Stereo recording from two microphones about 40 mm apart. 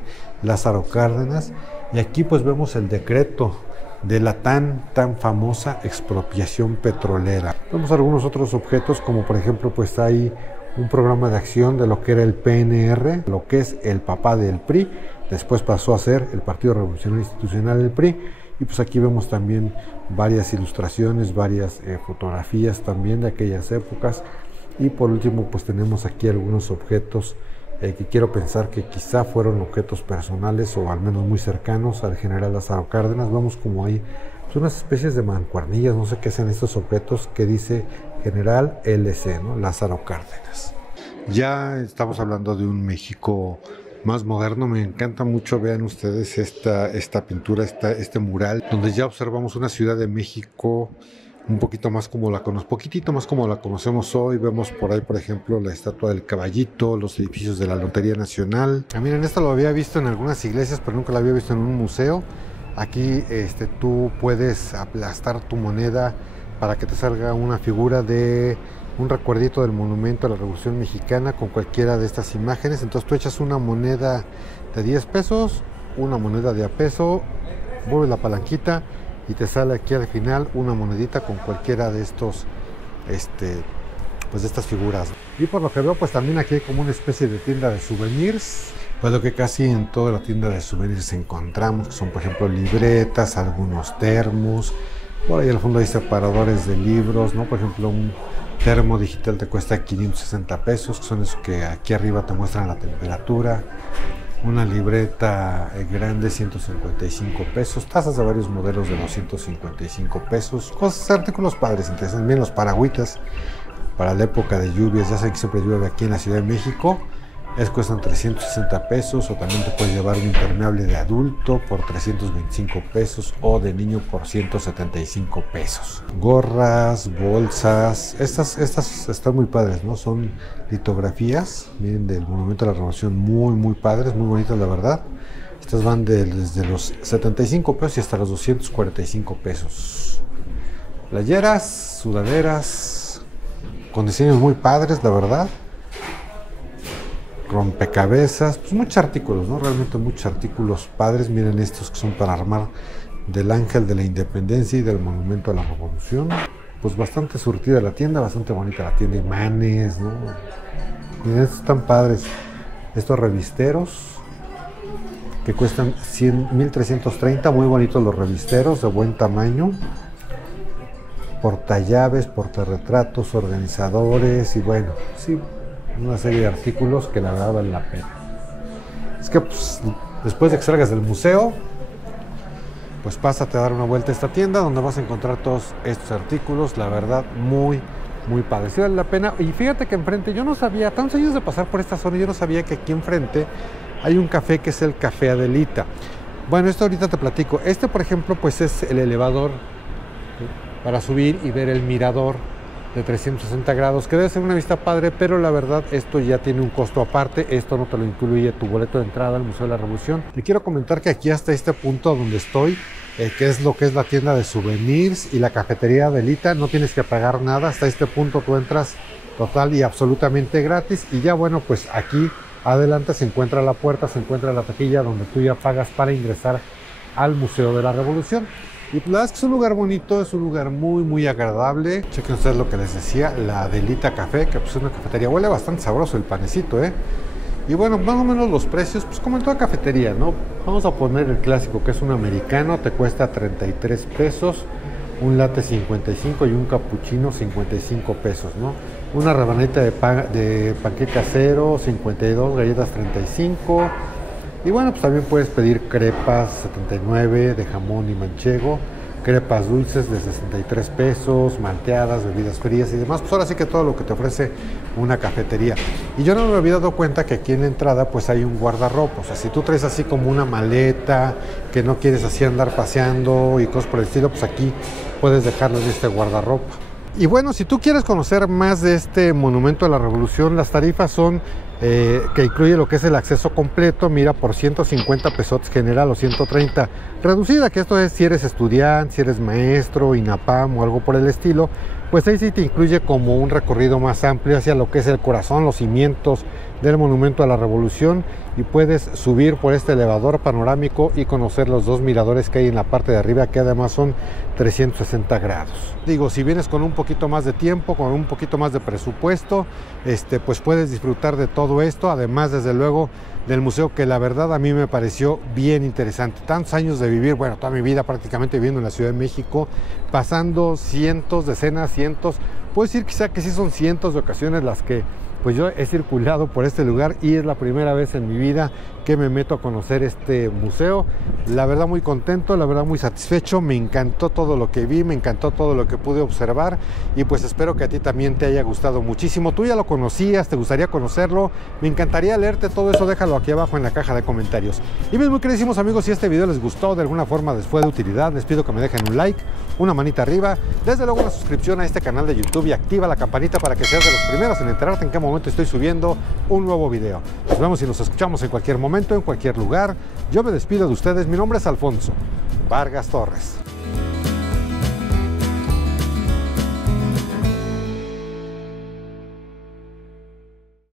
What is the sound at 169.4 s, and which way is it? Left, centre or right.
Speech, right.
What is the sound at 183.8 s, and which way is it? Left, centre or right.
Speech, centre.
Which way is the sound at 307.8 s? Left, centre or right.
Right.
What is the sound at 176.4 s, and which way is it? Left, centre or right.
Speech, right.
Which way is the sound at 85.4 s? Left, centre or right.
Left.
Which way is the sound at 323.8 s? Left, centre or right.
Right.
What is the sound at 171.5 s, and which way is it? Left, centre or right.
Speech, right.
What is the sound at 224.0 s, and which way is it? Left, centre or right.
Speech, right.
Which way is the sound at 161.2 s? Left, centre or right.
Right.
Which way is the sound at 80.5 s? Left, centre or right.
Right.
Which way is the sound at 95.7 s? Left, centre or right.
Centre.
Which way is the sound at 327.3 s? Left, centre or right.
Right.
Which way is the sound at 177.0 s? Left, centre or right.
Right.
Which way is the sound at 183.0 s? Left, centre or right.
Centre.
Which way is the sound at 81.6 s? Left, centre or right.
Right.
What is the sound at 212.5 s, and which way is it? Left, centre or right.
Speech, centre.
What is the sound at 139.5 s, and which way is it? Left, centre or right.
Speech, right.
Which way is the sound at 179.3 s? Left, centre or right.
Right.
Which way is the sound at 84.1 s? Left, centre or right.
Centre.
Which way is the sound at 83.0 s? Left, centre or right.
Centre.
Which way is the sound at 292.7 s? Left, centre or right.
Right.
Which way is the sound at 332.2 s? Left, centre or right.
Right.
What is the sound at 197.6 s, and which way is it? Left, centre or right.
Speech, right.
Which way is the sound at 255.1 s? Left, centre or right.
Right.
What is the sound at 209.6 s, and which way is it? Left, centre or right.
Speech, centre.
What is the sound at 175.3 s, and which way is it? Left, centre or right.
A man's voice, centre.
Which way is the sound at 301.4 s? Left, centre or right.
Right.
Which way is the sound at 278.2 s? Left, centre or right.
Centre.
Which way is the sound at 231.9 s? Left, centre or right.
Centre.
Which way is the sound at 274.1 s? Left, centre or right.
Centre.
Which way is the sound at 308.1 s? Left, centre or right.
Centre.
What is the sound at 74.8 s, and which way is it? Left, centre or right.
A man's voice, right.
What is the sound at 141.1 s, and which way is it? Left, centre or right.
Speech, centre.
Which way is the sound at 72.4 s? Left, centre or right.
Centre.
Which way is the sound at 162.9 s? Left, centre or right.
Right.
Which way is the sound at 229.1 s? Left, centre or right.
Centre.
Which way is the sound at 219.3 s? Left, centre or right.
Centre.